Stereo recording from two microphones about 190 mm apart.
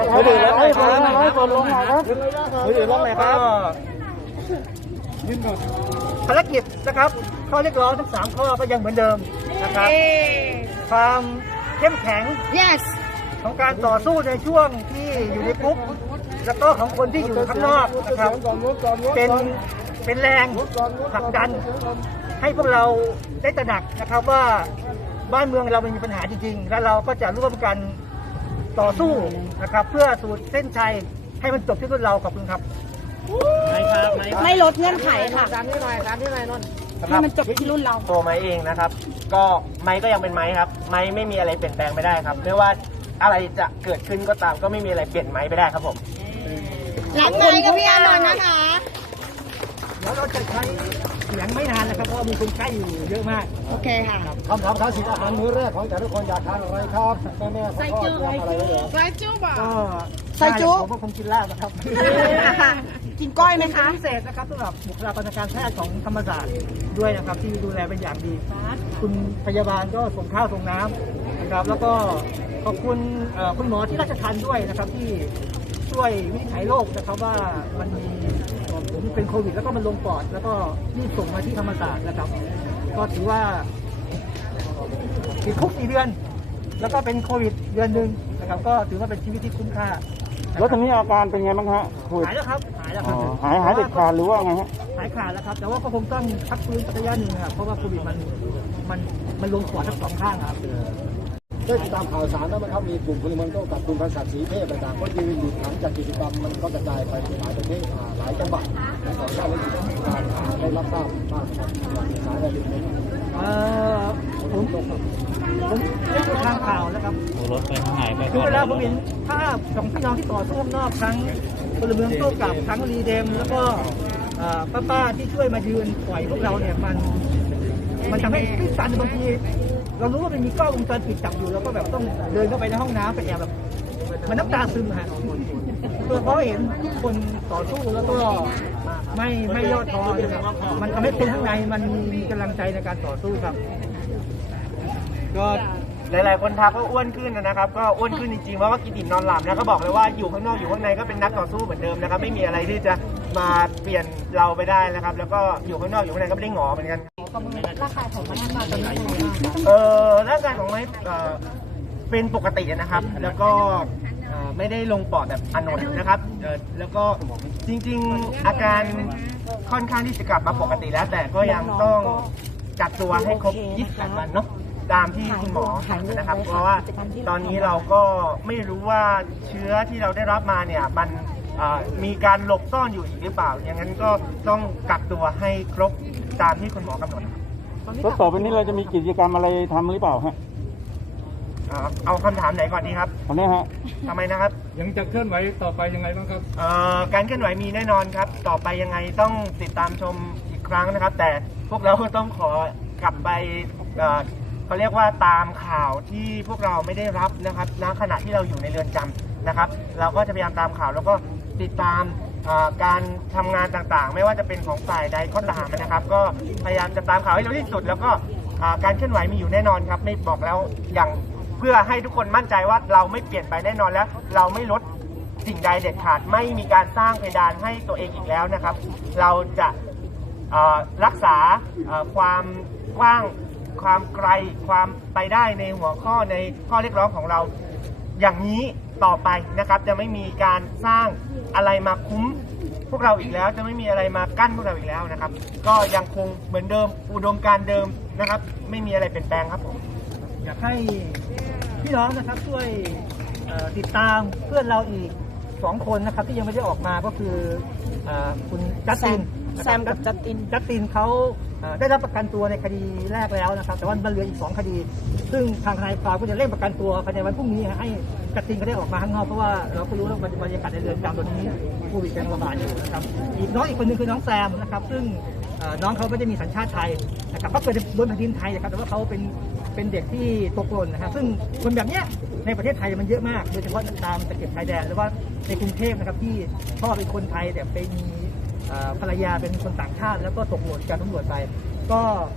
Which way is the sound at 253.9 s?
10° right (ahead or behind).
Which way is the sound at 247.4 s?
Centre (ahead or behind).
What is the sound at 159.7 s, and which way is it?
A man's voice, 5° left (ahead or behind).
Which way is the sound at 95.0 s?
10° right (ahead or behind).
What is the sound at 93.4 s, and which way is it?
A man's voice, 10° left (ahead or behind).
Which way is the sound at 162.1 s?
5° left (ahead or behind).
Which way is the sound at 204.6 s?
Centre (ahead or behind).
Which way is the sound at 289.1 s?
10° right (ahead or behind).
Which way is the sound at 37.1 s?
30° left (ahead or behind).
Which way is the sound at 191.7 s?
10° left (ahead or behind).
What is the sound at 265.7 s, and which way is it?
Speech, 10° right (ahead or behind).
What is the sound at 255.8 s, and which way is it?
A man's voice, 5° right (ahead or behind).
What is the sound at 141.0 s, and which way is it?
A woman's voice, 10° right (ahead or behind).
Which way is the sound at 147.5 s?
5° left (ahead or behind).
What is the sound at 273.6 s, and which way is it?
Speech, centre (ahead or behind).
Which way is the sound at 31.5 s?
5° right (ahead or behind).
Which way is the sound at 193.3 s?
25° left (ahead or behind).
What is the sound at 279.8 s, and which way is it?
Speech, 10° right (ahead or behind).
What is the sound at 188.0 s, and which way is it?
A man's voice, 20° left (ahead or behind).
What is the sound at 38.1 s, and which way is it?
Speech, 10° left (ahead or behind).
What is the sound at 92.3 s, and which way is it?
Speech, 10° right (ahead or behind).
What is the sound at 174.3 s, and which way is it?
A man's voice, centre (ahead or behind).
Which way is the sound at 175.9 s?
35° left (ahead or behind).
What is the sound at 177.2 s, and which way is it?
A man's voice, 10° left (ahead or behind).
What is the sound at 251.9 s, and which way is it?
Speech, 15° right (ahead or behind).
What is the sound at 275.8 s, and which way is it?
Speech, 5° right (ahead or behind).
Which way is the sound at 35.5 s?
10° right (ahead or behind).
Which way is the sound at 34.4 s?
35° left (ahead or behind).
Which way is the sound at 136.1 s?
Centre (ahead or behind).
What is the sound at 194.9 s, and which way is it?
Speech, 35° left (ahead or behind).